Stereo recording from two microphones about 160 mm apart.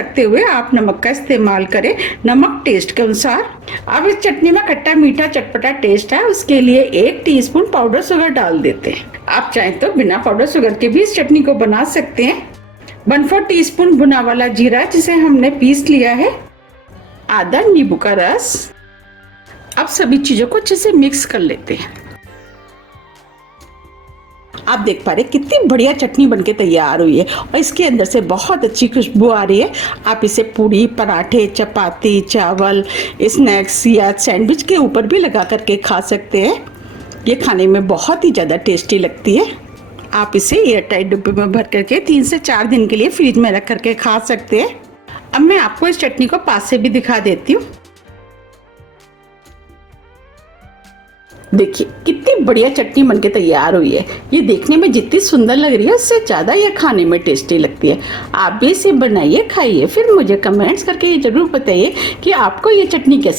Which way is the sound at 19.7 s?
70° right (ahead or behind).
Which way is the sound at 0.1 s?
55° right (ahead or behind).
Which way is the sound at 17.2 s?
50° right (ahead or behind).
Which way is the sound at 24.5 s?
40° right (ahead or behind).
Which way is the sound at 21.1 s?
75° right (ahead or behind).